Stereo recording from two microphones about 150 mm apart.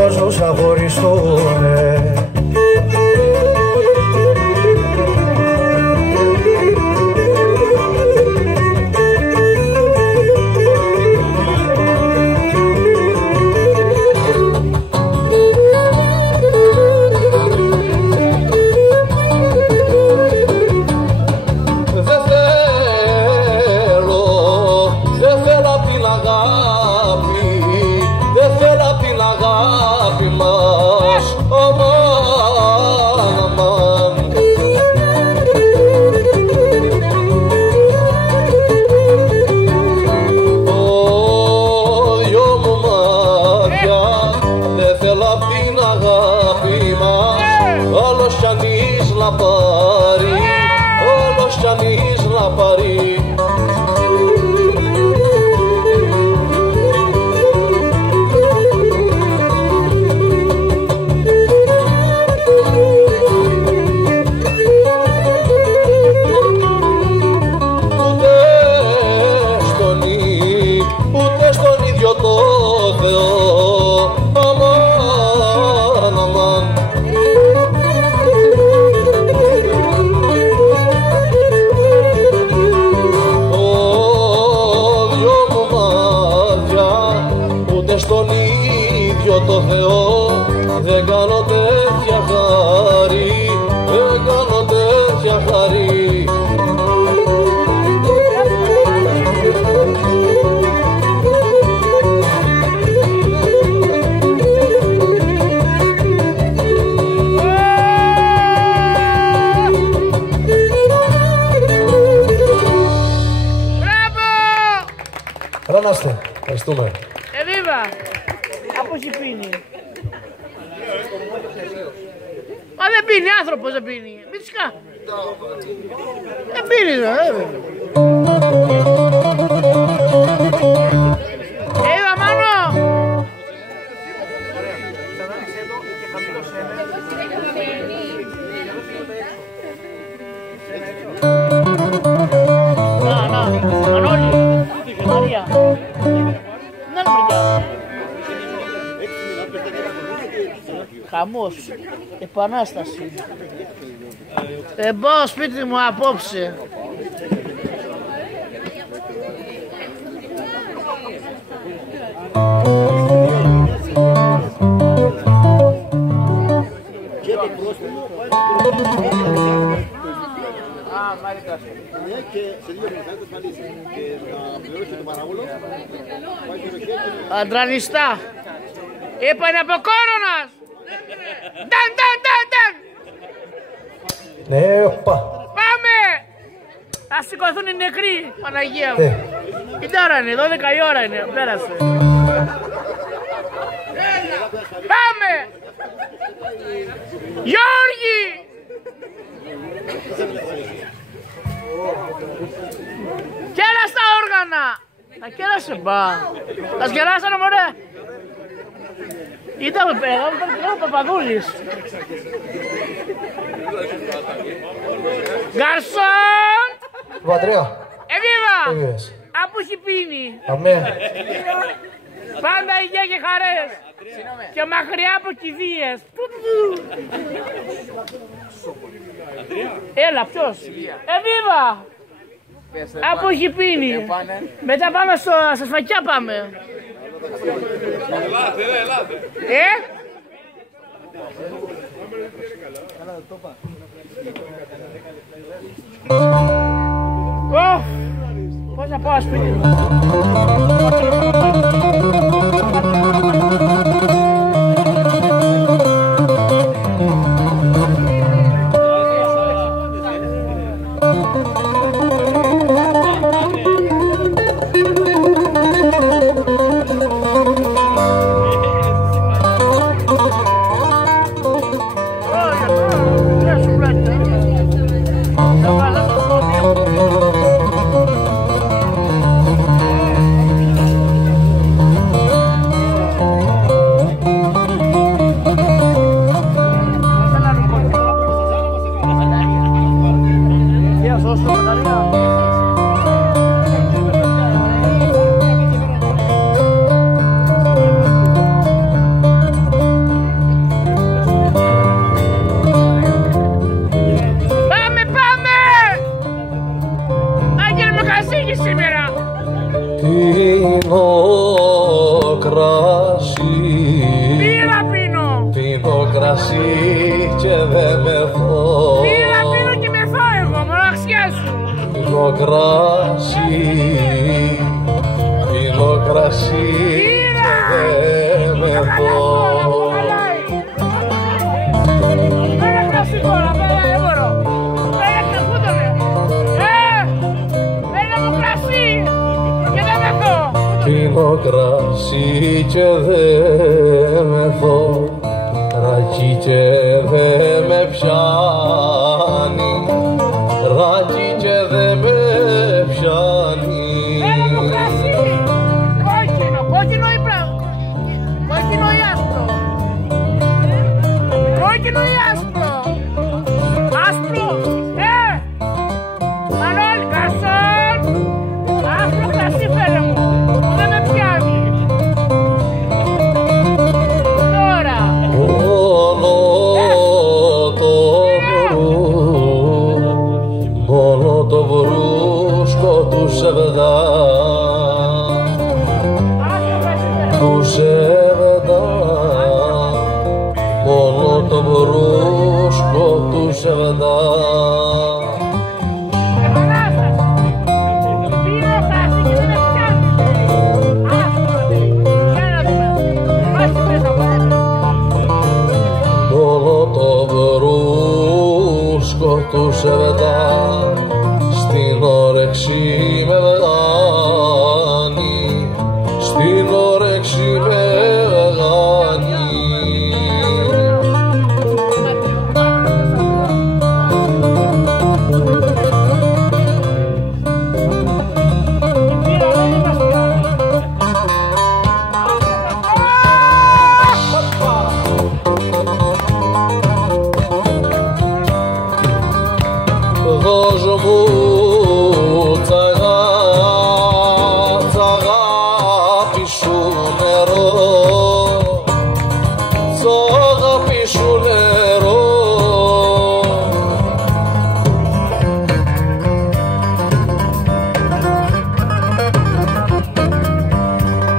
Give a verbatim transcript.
Όσο θα χωριστούνε. Στον ίδιο το Θεό δεν κάνω τέτοια χάρη, δεν κάνω τέτοια χάρη. Καλά να είστε. Ευχαριστούμε. Εβίβα! Από εσύ πίνει. Μα δεν πίνει, άνθρωπος δεν πίνει. Φυσικά. Δεν πίνει, βέβαια. Εβίβα, Μάνο! Να, να, Μανώλη, Μαρία. Χαμός, επανάσταση. Δεν πάω σπίτι μου απόψε. Ναι, και σε δύο minutos θα λύσει. Και θα πληρώσει τον παράγωλο. Αντρανιστά. Είπανε από κόρονας. Νταν, νταν, νταν, νταν. Ναι, πα. Πάμε. Θα σηκωθούν οι νεκροί, Παναγία μου. Τι ώρα είναι, δώδεκα η ώρα είναι, πέρασε. Πάμε. Γιώργη. Κέρα στα όργανα. Να κέρασε μπα. Τα σκεράσανε μωρέ. Ήταν εδώ, ήταν ο Παπαδούλης. Γκαρσόν. Πατρέα. Εβίβα. Από έχει πίνει. Αμέ. Πάντα υγεία και χαρές. Και μακριά από κηδείες. Έλα, ποιος? Εβίβα. Από έχει πίνει. Μετά πάμε στο, στα σφακιά πάμε. Ελάτε, ελάτε. Ε? Ωφ! Πώς να πάω σπίτι μου. Και δεν μεθώ. Πήρα, πίνω και μεθώ εγώ, μοναξιά σου. Πίνω κρασί, πίνω κρασί και δεν μεθώ. Πέρα κρασί τώρα, πέρα, δεν μπορώ. Πέρα κρασί, ε, πέρα μου κρασί και δεν μεθώ. Πίνω κρασί και δεν μεθώ. Ράκι και δε με πιάνει, ράκι και δε με πιάνει. Έλα μου κρασί, κόκκινο, κόκκινο ή πράγμα, κόκκινο ή άσπρο, κόκκινο ή άσπρο, άσπρο, ε, Μανώλη, καρσόν, άσπρο κρασί φέρε μου, που δεν με πιάνει. Το βρούσκο του σεβδά, του σεβδά, μόνο το βρούσκο του σεβδά. Μόνο το βρούσκο του σεβδά στην όρεξη με βγάνει, στην όρεξη με βγάνει. Δώσ' μου τσαγά, τσαγάπη σου νερό, τσαγάπη σου νερό.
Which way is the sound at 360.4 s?
40° left (ahead or behind).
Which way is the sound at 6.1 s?
50° left (ahead or behind).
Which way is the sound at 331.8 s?
40° left (ahead or behind).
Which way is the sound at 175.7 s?
75° right (ahead or behind).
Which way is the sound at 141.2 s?
40° left (ahead or behind).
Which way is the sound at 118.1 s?
80° right.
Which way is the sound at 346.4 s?
40° left (ahead or behind).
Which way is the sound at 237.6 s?
75° right (ahead or behind).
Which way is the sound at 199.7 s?
85° right.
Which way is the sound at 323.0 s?
40° left (ahead or behind).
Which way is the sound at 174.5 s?
70° left (ahead or behind).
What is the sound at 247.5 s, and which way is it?
A woman's voice, 10° left (ahead or behind).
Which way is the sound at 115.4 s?
40° left (ahead or behind).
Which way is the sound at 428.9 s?
40° left (ahead or behind).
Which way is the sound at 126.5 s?
5° left (ahead or behind).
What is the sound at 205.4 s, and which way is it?
A woman's voice, centre (ahead or behind).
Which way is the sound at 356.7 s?
20° left (ahead or behind).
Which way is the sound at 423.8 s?
40° left (ahead or behind).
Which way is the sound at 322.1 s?
40° left (ahead or behind).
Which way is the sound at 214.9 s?
80° right.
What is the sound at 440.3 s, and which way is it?
Music, 40° left (ahead or behind).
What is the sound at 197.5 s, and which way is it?
A woman's voice, centre (ahead or behind).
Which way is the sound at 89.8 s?
40° left (ahead or behind).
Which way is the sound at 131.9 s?
5° left (ahead or behind).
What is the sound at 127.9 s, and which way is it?
Music, 40° left (ahead or behind).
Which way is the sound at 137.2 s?
70° right (ahead or behind).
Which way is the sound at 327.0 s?
20° left (ahead or behind).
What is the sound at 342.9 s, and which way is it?
Music, 40° left (ahead or behind).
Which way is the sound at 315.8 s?
40° left (ahead or behind).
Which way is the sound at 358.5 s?
25° left (ahead or behind).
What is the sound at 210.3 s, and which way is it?
Speech, 85° right.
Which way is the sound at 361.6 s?
20° left (ahead or behind).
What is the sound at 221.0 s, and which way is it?
Speech, 55° left (ahead or behind).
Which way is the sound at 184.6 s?
35° left (ahead or behind).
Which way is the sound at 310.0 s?
40° left (ahead or behind).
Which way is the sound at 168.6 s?
40° left (ahead or behind).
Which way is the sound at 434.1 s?
40° left (ahead or behind).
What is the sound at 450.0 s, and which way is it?
Music, 40° left (ahead or behind).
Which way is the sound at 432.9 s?
30° left (ahead or behind).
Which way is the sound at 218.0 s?
5° left (ahead or behind).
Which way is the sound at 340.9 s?
40° left (ahead or behind).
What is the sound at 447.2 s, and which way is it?
Music, 40° left (ahead or behind).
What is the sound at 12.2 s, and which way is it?
Music, 55° left (ahead or behind).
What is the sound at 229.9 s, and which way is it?
A woman's voice, 15° left (ahead or behind).